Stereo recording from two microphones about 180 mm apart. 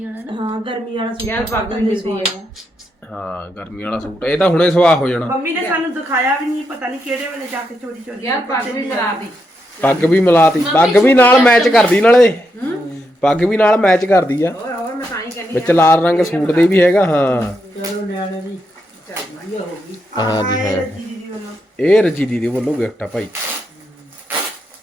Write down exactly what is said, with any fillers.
ਹਾਂ ਗਰਮੀ ਵਾਲਾ ਸੂਟ ਯਾਰ ਪੱਗ ਮਿਲਦੀ ਹੈ ਹਾਂ ਗਰਮੀ ਵਾਲਾ ਸੂਟ ਇਹ ਤਾਂ ਹੁਣੇ ਸਵਾਹ ਹੋ ਜਾਣਾ ਮੰਮੀ ਨੇ ਸਾਨੂੰ ਦਿਖਾਇਆ ਵੀ ਨਹੀਂ ਪਤਾ ਨਹੀਂ ਕਿਹੜੇ ਵੇਲੇ ਜਾ ਕੇ ਚੋਰੀ ਚੋਰੀ ਯਾਰ ਪੱਗ ਵੀ ਮਿਲਾਤੀ ਪੱਗ ਵੀ ਮਿਲਾਤੀ ਪੱਗ ਵੀ ਨਾਲ ਮੈਚ ਕਰਦੀ ਨਾਲੇ ਪੱਗ ਵੀ ਨਾਲ ਮੈਚ ਕਰਦੀ ਆ ਹੋਰ ਹੋਰ ਮੈਂ ਤਾਂ ਹੀ ਕਹਿੰਦੀ ਵਿੱਚ ਲਾਲ ਰੰਗ ਸੂਟ ਦੇ ਵੀ ਹੈਗਾ ਹਾਂ ਚਲੋ ਨਿਆਣੇ ਦੀ ਵਧੀਆ ਹੋ ਗਈ ਹਾਂ ਜੀ ਹਾਂ ਇਹ ਰਜੀ ਦੀ ਦੇ ਵੱਲੋਂ ਗਿਫਟ ਆ ਭਾਈ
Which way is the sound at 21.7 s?
5° left (ahead or behind).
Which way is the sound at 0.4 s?
25° right (ahead or behind).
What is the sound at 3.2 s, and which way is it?
Speech, 5° left (ahead or behind).